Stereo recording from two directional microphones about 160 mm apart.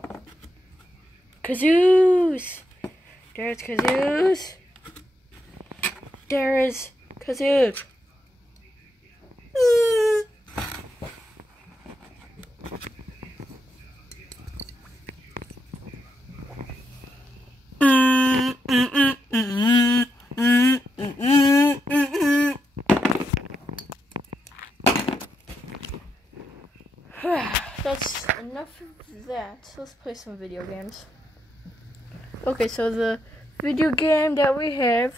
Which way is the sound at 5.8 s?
15° left (ahead or behind).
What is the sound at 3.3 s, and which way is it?
Speech, 10° left (ahead or behind).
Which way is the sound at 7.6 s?
10° left (ahead or behind).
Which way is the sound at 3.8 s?
Centre (ahead or behind).